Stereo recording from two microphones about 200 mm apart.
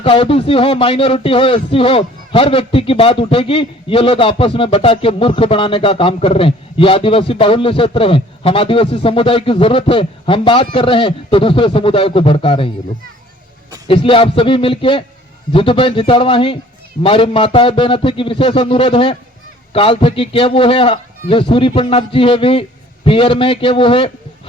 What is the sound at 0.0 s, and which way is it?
Speech, 30° left (ahead or behind).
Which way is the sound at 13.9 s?
25° left (ahead or behind).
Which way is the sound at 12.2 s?
25° left (ahead or behind).